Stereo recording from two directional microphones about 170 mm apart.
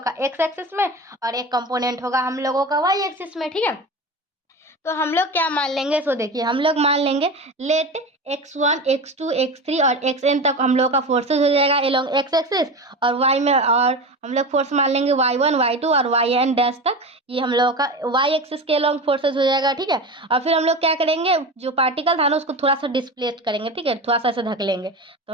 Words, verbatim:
का x axis में और एक कंपोनेंट होगा हम लोगों का वाई एक्सिस में, ठीक है। तो हम लोग क्या मान लेंगे, सो देखिए हम लोग मान लेंगे late x one x to x three और एक्स एन तक हम लोग का फोर्सेस हो जाएगा एलोंग एक्स एक्सिस, और वाई में और हम लोग फोर्स मान लेंगे वाई वन वाई टू और वाई एन डैश तक, ये हम लोगों का वाई एक्सिस के एलोंग फोर्सेस हो जाएगा, ठीक है। और फिर हम लोग क्या करेंगे, जो पार्टिकल था ना उसको थोड़ा सा डिस्प्लेस करेंगे, ठीक है, थोड़ा सा ऐसे धकेलेंगे तो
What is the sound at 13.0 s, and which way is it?
Speech, 35° right (ahead or behind).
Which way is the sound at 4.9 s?
15° left (ahead or behind).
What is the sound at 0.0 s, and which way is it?
Speech, 15° right (ahead or behind).